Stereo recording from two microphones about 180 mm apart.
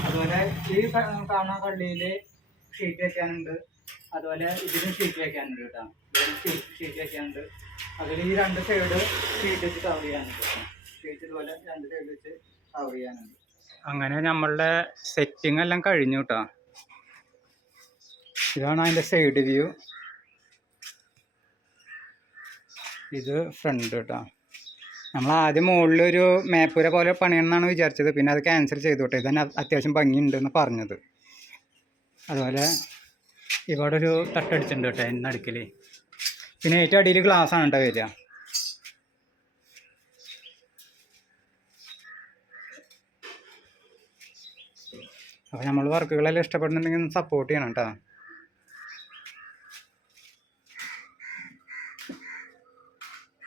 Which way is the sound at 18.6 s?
15° left (ahead or behind).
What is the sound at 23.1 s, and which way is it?
Speech, 15° left (ahead or behind).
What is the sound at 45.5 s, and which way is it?
Speech, 10° left (ahead or behind).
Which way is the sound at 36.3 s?
20° left (ahead or behind).